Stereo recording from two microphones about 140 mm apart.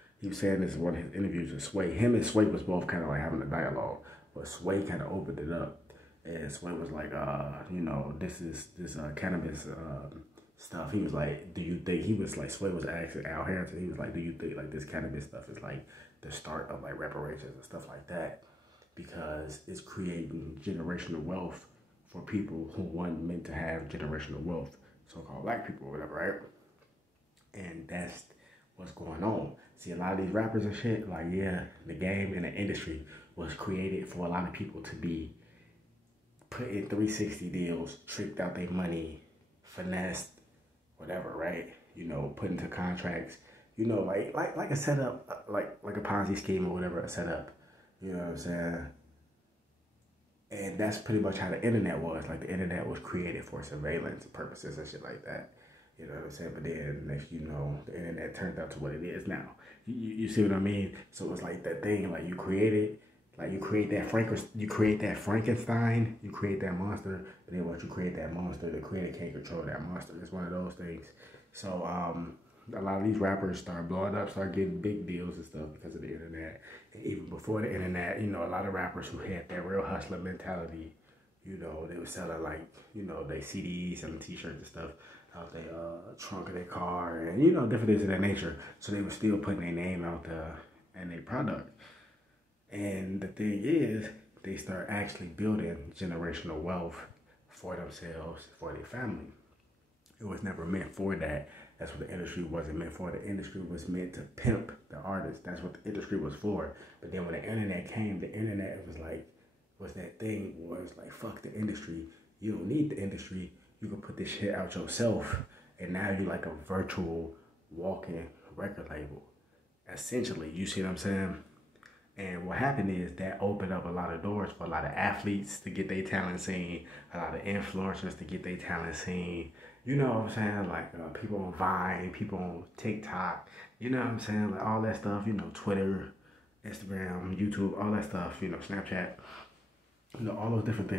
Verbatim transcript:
He was saying this in one of his interviews with Sway. Him and Sway was both kind of like having a dialogue, but Sway kind of opened it up. And Sway was like, uh, you know, this is this uh, cannabis uh, stuff. He was like, do you think, he was like, Sway was asking Al Harrington, he was like, do you think like this cannabis stuff is like the start of like reparations and stuff like that? Because it's creating generational wealth for people who weren't meant to have generational wealth, so-called black people or whatever, right? And that's what's going on. See, a lot of these rappers and shit, like, yeah, the game and the industry was created for a lot of people to be put in three sixty deals, tricked out their money, finessed, whatever, right? You know, put into contracts, you know, like like like a setup, like like a Ponzi scheme or whatever, a setup. You know what I'm saying? And that's pretty much how the internet was. Like, the internet was created for surveillance purposes and shit like that. You know what I'm saying? But then, next, you know, the internet turned out to what it is now. You, you, you see what I mean? So it's like that thing, like, you created, like, you create that Frank, you create that Frankenstein, you create that monster, but then once you create that monster, the creator can't control that monster. It's one of those things. So, um, a lot of these rappers start blowing up, start getting big deals and stuff because of the internet. And even before the internet, you know, a lot of rappers who had that real hustler mentality, you know, they were selling, like, you know, they C Ds, selling t-shirts and stuff out their uh, trunk of their car, and, you know, different things of that nature. So they were still putting their name out there and their product. And the thing is, they start actually building generational wealth for themselves, for their family. It was never meant for that. That's what the industry wasn't meant for. The industry was meant to pimp the artist. That's what the industry was for. But then when the internet came, the internet was like, was that thing was like, fuck the industry. You don't need the industry. You can put this shit out yourself. And now you're like a virtual walking record label. Essentially, you see what I'm saying? And what happened is that opened up a lot of doors for a lot of athletes to get their talent seen, a lot of influencers to get their talent seen. You know what I'm saying? Like uh, people on Vine, people on TikTok, you know what I'm saying? Like all that stuff, you know, Twitter, Instagram, YouTube, all that stuff, you know, Snapchat, you know, all those different things.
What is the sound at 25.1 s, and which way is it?
Speech, 5° right (ahead or behind).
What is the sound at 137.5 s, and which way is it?
Speech, 10° left (ahead or behind).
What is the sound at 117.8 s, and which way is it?
Speech, 15° right (ahead or behind).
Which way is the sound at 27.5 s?
5° right (ahead or behind).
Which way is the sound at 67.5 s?
25° right (ahead or behind).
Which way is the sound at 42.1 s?
15° right (ahead or behind).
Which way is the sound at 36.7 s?
15° right (ahead or behind).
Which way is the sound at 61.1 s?
15° right (ahead or behind).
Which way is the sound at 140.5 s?
10° right (ahead or behind).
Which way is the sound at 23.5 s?
Centre (ahead or behind).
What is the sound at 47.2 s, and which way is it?
Speech, 20° right (ahead or behind).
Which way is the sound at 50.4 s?
25° right (ahead or behind).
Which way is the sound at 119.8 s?
Centre (ahead or behind).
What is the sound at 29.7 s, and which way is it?
Speech, 15° right (ahead or behind).